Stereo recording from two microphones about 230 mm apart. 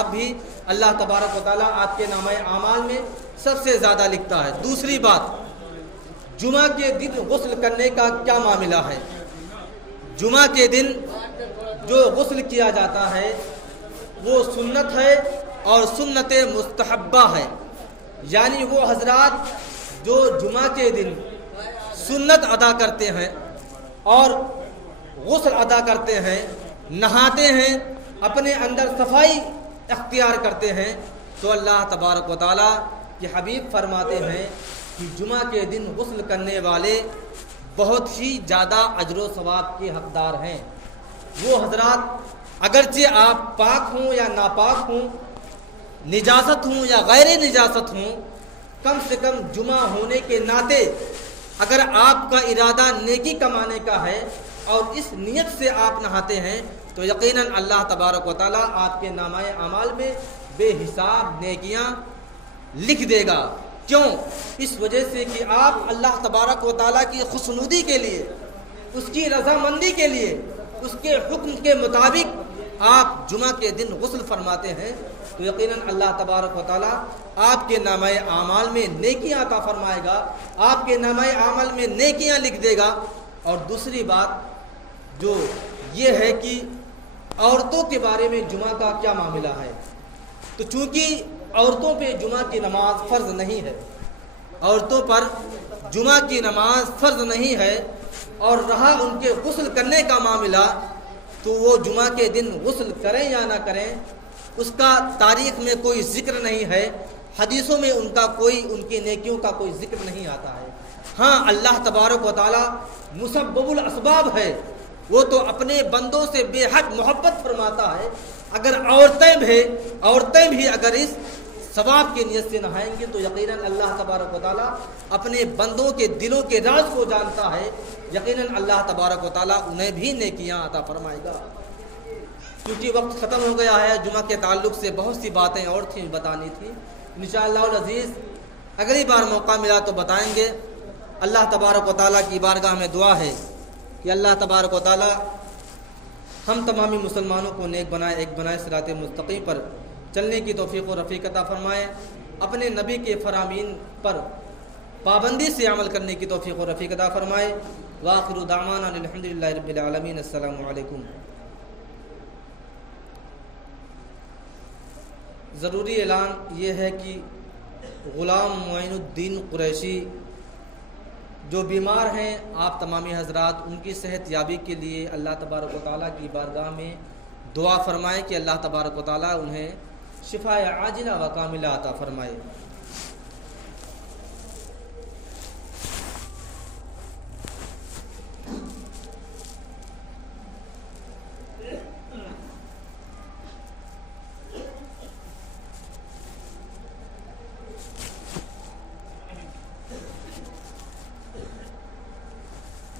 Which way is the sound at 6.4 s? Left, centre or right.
Right.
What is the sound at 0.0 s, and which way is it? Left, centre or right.
A man's voice, right.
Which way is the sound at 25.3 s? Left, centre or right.
Right.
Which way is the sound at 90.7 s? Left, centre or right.
Right.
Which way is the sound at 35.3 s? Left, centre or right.
Right.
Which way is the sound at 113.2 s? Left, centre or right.
Right.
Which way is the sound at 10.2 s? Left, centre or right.
Right.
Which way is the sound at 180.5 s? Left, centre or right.
Right.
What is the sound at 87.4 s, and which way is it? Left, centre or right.
Speech, right.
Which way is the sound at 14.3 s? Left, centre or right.
Right.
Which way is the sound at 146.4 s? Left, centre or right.
Right.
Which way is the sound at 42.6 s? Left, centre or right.
Right.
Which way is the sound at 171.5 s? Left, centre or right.
Right.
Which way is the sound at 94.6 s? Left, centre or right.
Right.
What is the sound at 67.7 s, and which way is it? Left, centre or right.
A man's voice, right.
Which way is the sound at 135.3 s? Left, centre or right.
Right.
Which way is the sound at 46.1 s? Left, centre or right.
Right.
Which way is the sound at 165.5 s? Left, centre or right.
Right.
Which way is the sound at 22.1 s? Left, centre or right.
Right.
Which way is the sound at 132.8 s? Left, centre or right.
Right.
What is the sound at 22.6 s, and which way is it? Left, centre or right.
A man's voice, right.